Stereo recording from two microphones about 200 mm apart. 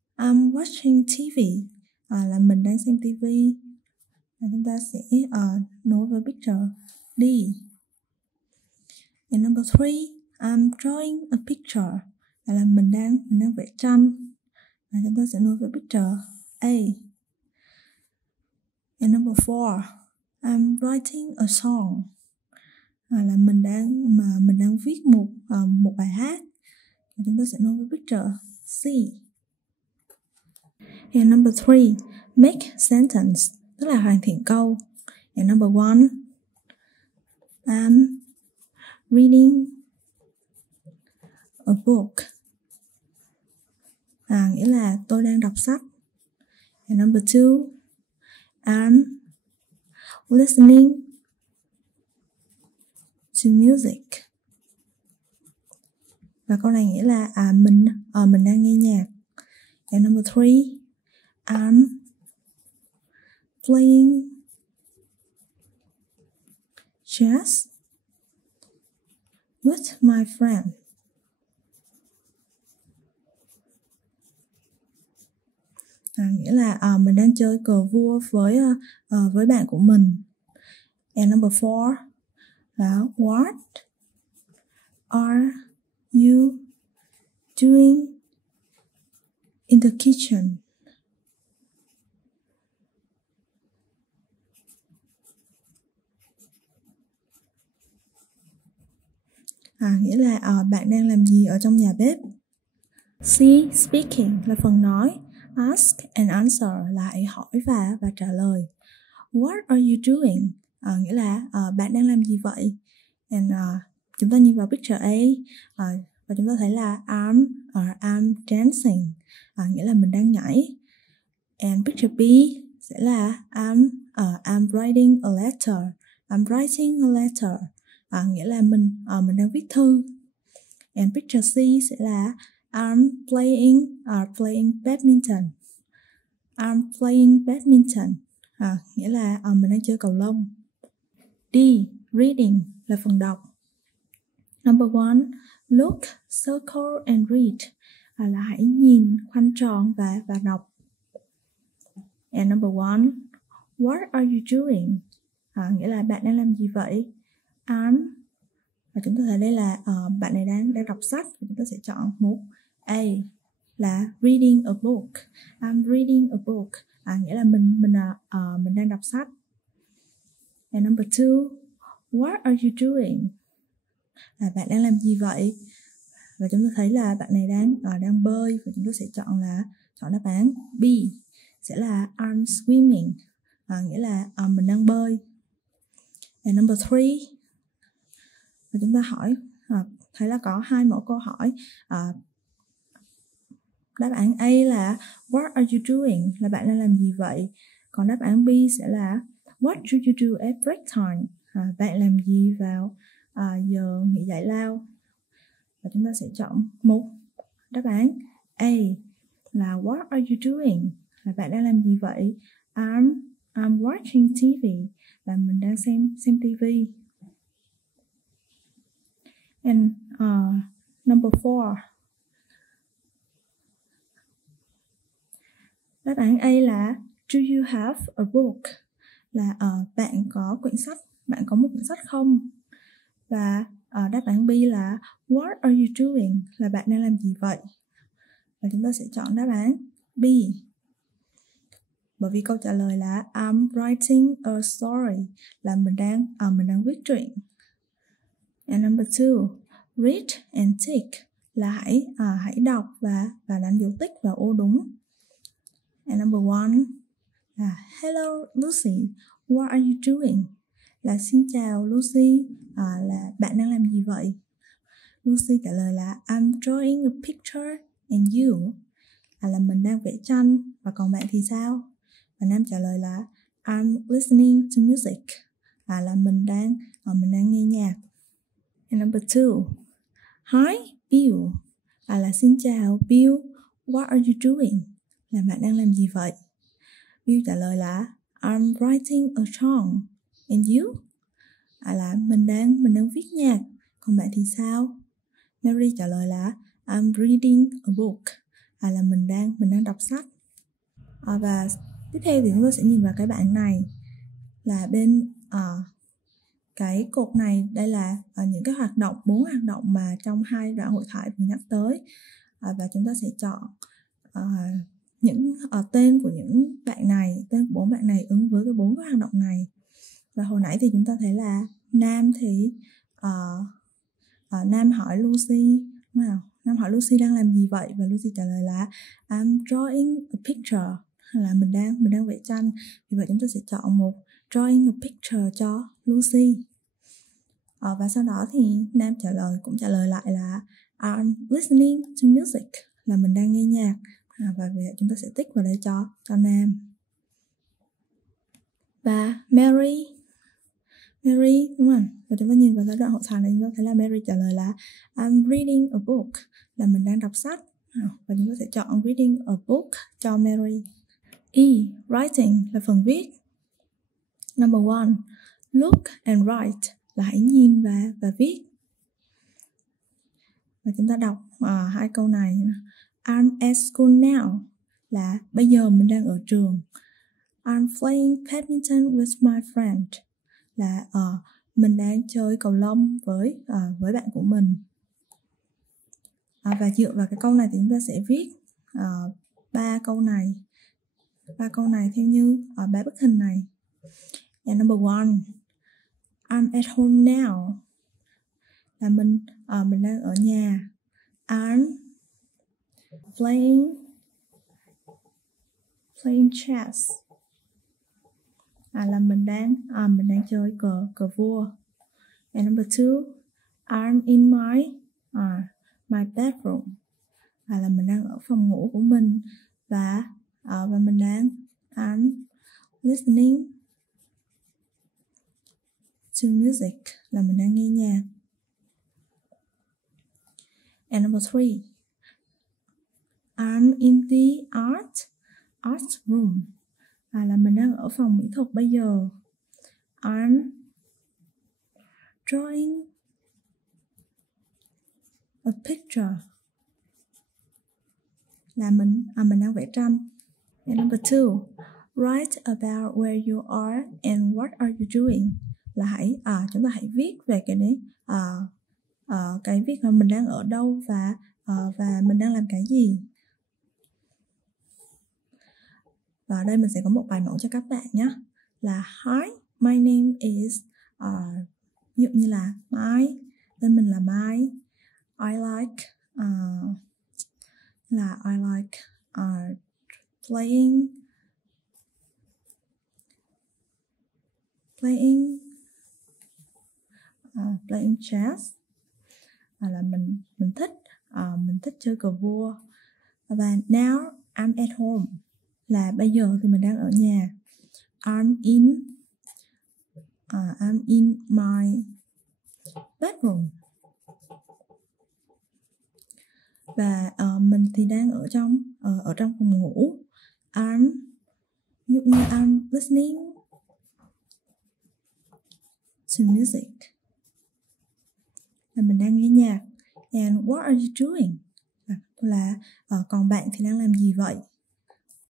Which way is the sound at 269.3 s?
55° right (ahead or behind).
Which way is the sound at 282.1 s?
55° right (ahead or behind).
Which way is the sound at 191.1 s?
60° right (ahead or behind).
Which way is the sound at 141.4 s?
60° right (ahead or behind).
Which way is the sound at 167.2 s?
60° right (ahead or behind).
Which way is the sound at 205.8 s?
55° right (ahead or behind).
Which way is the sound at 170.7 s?
55° right (ahead or behind).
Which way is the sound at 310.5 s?
55° right (ahead or behind).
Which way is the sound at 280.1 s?
55° right (ahead or behind).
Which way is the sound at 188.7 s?
60° right (ahead or behind).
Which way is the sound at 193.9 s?
60° right (ahead or behind).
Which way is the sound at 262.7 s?
55° right (ahead or behind).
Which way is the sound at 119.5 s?
60° right (ahead or behind).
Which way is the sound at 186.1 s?
55° right (ahead or behind).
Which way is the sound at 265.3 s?
60° right (ahead or behind).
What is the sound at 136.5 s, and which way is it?
Speech, 55° right (ahead or behind).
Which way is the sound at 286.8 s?
55° right (ahead or behind).